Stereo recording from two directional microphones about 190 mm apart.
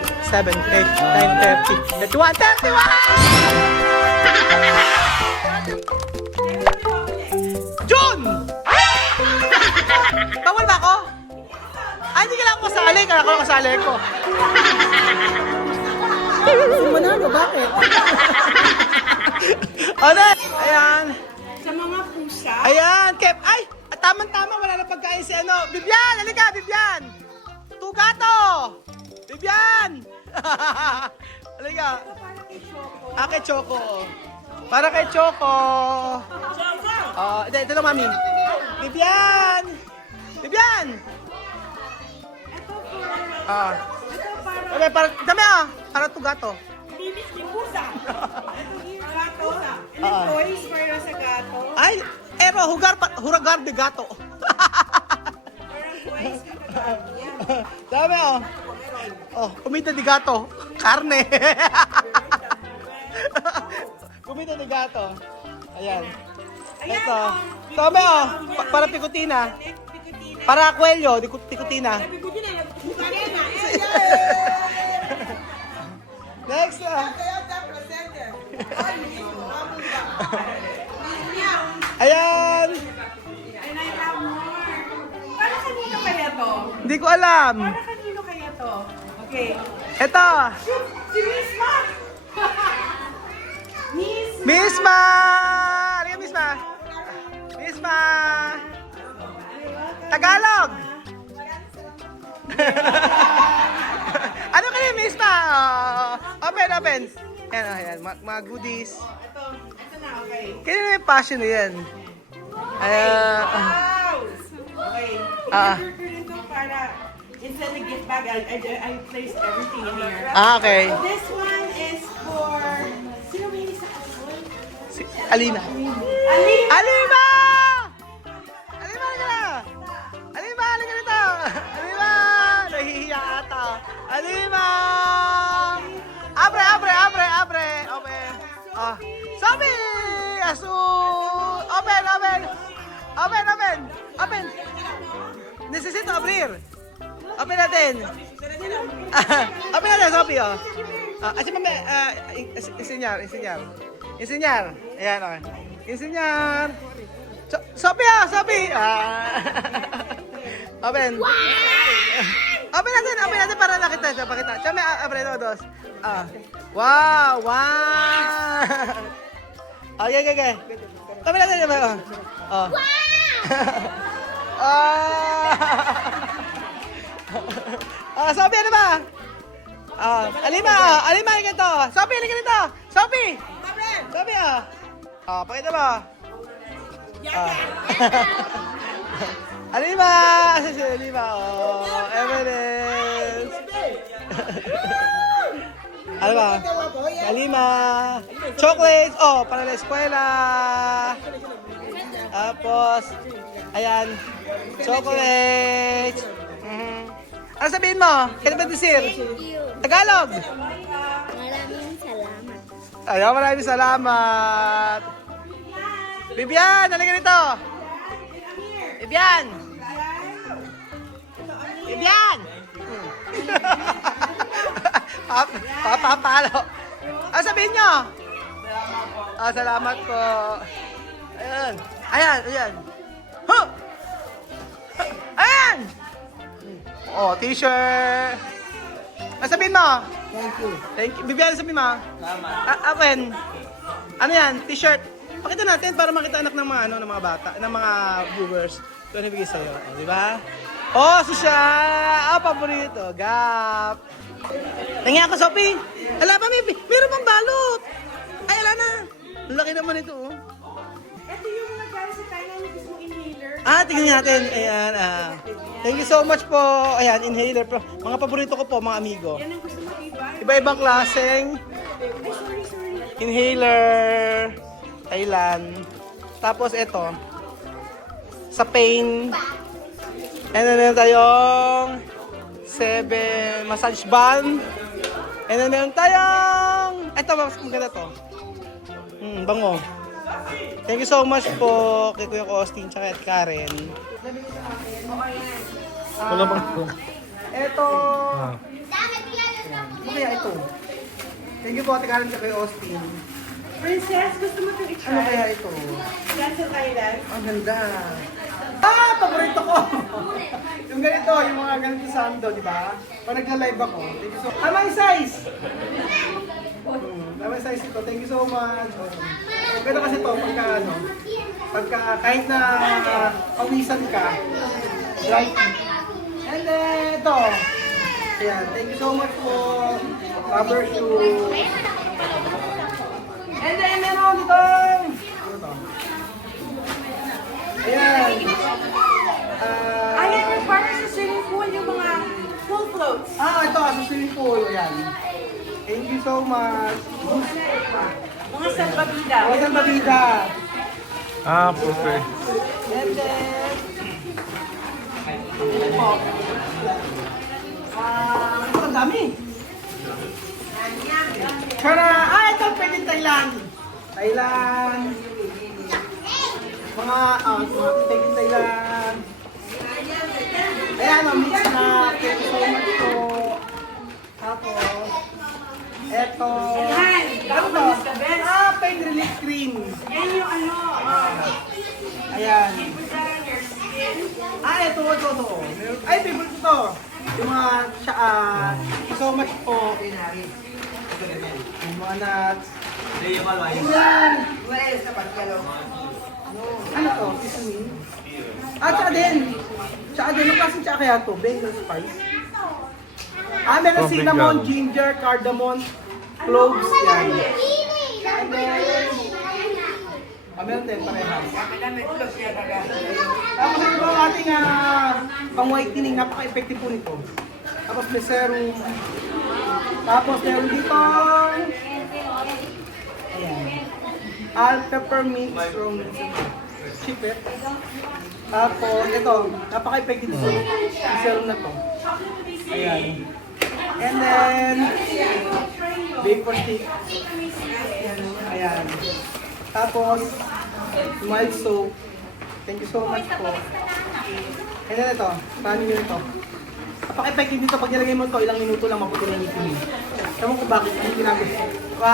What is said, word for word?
seven, eight, nine, thirty, thirty-one, thirty-one! June! Bawal ba ako? Ay, hindi kailangan masali. Kaya ako kasali ko. Manalo, bakit? Ano? Ayan. Sa mga pusa. Ayan. Kep. Ay! Tamang-tama. Wala na pagkain si ano. Bibian! Halika, Bibian! Tugato! Bibian! Halika. Ah, kay Choco. Para kay Choco. Ah, ito, ito lang, mami. Bibian! Bibian! Ah. Okay, para dami ah. Para tugato. Bibis ni pusa. Gato. Ano toys para sa gato? Ay, ero hugar huragar de gato. Parang toys ka gato. Dami oh. Oh, kumita de gato. Karne. Kumita de gato. Ayan. Ito. Dami oh. Para pikutina. Para kwelyo, di tikutina. Next ah. Ayan. Para kanino kaya to? Hindi ko alam. Para kanino kaya to? Okay. Ito. Si Misma. Misma. Halika Misma. Misma. Tagalog! Ano ka rin, Miss Ma? Uh, open, open. Yan, yan. Mga goodies. Ito, ito na, okay. Kaya na yung passion na yan. Uh, wow! Okay. Uh, para, instead of gift bag, I, I, I placed everything in here. Ah, okay. So this one is for... Sino may isa ka? Si Alina. Alina! Alina! Alima, halika dito! Alima! Nahihiya ata. Alima! Abre, abre, abre, abre! Open! Oh. Sophie! Azul! Open, open! Open, open! Open! Necesito abrir! Open natin! Open natin, Sophie, oh! Ah, at mami, ah, insenyar, insenyar. Insenyar! Ayan, oh. Insenyar! So, Sophie, oh! Sophie! Ah! Open. Open natin, open natin para nakita siya, pakita. Chame, abre, no, dos. Ah. Wow, wow. Okay, okay, okay. Open natin, open. Oh. Wow. Ah. Ah, Sophie, ano ba? Ah, Alima, Alima, halika dito. Sophie, halika dito. Sophie. Sophie, ah. Ah, pakita mo. Ah. Alima! Asa si Alima? Oh, Everest! Alima! Alima! Chocolates! Oh, para la eskwela! Tapos, ayan, chocolates! Mm-hmm. Ano sabihin mo? Kaya ba desir? Tagalog! Maraming salamat. Ayaw, maraming salamat! Bibian! Halika nito! Bibian! Bibian! Papapalo. Ah, sabihin nyo? Ah, salamat po. Ayan. Ayan, ayan. Huh! Ayan! Oh, t-shirt. Ah, sabihin mo. Thank you. Thank you. Bibigyan sabihin mo. Salamat. Ah, awen. Ano yan? T-shirt. Pakita natin para makita anak ng mga ano ng mga bata, ng mga viewers. Ito na bigay sa'yo. Oh, di ba? Oh, si siya. Ah, paborito. Gap. Nangyay ako, Sophie. Ala pa, may, meron pang balot. Ay, ala na. Ang laki naman ito, oh. Ito yung nagkari sa tayo ng mismo inhaler. Ah, tingnan natin. Ayan, ah. Thank you so much po. Ayan, inhaler. Mga paborito ko po, mga amigo. Yan ang gusto mo, iba? Iba-ibang klaseng sorry, sorry. Inhaler. Thailand. Tapos ito. Sa pain. And then meron tayong seven massage band. And then meron tayong ito, mas maganda to. Hmm, bango. Thank you so much po kay Kuya Austin tsaka at Karen. Wala bang ito. Ano kaya ito? Thank you po kay Karen tsaka Kuya Austin. Princess, gusto mo itong i-try? Ano kaya ito? Yan sa Thailand. Ang ganda. Ah, paborito ko! Yung ganito, yung mga ganito sando, di ba? Pag nagla-live ako, thank you so much. Tama yung size! Hmm, tama yung size ito, thank you so much. Ang ganda kasi ito, pagka ano, pagka kahit na pawisan ka, dry fit. And then, ito. Ayan, thank you so much po. Rubber shoe. And then, meron dito. Ano to? Ayan. Uh, Ayan yung parang sa swimming pool, yung mga pool floats. Ah, ito, sa swimming pool. Ayan. Thank you so much. Mga salbabida. Mga salbabida. Ah, perfect. And then, ito po. Ah, ito ang dami. Kara, ah, ito pwede Thailand. Thailand. Mga, ah, mga pwede Thailand. Ayan, mix na. Thank you so much po. Tapos, eto. Ano to? Ah, pain relief cream. Yan yung ano, ayan. Ah, ito, ito, ito. Ay, favorite ko to. Yung mga, uh, thank you so much po. Yung mga nuts. Ayan. Ano to? Seasoning? Ah, tsaka din. Tsaka din. Ano kasi tsaka kaya to? Bagel spice. Ah, meron cinnamon, ginger, cardamom, cloves. Yan. And then, ah, meron din parehas. Tapos ito ang ating uh, pang-whitening. Napaka-effective po nito. Tapos may serum. Tapos meron dito. Ayan. All peppermint from Chipet. Tapos ito, napaka-effective po. Yung serum na to. Ayan. And then, vapor stick. Ayan. Tapos, mild soap. Thank you so much po. And then ito, paano nyo ito? Napaka-effective dito. Pag nilagay mo ito, ilang minuto lang maputi ng ngipin. Tama ko bakit? Ano ginagawa?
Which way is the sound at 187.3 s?
35° left (ahead or behind).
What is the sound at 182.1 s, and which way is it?
Speech, 10° left (ahead or behind).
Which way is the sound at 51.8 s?
40° left (ahead or behind).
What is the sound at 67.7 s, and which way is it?
A man's voice, 35° left (ahead or behind).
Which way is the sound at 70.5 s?
30° left (ahead or behind).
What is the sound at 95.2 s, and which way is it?
Music, 15° left (ahead or behind).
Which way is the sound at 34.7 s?
15° left (ahead or behind).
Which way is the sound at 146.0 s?
30° left (ahead or behind).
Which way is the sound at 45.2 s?
15° left (ahead or behind).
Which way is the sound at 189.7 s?
30° left (ahead or behind).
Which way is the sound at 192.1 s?
30° left (ahead or behind).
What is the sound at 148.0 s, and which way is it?
Speech, 55° left (ahead or behind).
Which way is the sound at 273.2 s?
25° left (ahead or behind).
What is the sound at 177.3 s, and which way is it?
Music, 25° left (ahead or behind).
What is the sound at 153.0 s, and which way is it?
A woman's voice, 15° left (ahead or behind).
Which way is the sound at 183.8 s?
55° left (ahead or behind).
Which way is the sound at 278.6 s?
25° left (ahead or behind).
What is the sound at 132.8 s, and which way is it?
Music, 30° left (ahead or behind).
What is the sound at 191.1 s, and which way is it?
Music, 30° left (ahead or behind).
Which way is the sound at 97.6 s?
10° left (ahead or behind).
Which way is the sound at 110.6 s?
10° left (ahead or behind).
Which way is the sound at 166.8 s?
25° left (ahead or behind).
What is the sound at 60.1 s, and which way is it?
Speech, 25° left (ahead or behind).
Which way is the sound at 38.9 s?
40° left (ahead or behind).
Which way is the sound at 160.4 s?
25° left (ahead or behind).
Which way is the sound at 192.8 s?
15° left (ahead or behind).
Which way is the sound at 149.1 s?
30° left (ahead or behind).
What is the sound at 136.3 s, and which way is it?
Music, 20° left (ahead or behind).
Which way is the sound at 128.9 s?
25° left (ahead or behind).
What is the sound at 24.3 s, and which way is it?
Speech, 50° left (ahead or behind).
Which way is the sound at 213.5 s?
15° left (ahead or behind).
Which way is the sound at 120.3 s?
25° left (ahead or behind).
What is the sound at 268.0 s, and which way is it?
A man's voice, 35° left (ahead or behind).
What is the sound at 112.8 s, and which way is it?
Music, 25° left (ahead or behind).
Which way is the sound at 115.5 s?
15° left (ahead or behind).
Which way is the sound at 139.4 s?
30° left (ahead or behind).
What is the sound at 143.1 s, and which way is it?
Music, 25° left (ahead or behind).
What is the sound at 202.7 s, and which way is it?
A man's voice, 35° left (ahead or behind).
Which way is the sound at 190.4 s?
30° left (ahead or behind).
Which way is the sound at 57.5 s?
45° left (ahead or behind).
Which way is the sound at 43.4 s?
25° left (ahead or behind).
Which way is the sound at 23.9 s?
25° left (ahead or behind).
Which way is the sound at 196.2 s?
40° left (ahead or behind).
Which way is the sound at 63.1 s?
20° left (ahead or behind).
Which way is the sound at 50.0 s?
40° left (ahead or behind).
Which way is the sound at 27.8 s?
30° left (ahead or behind).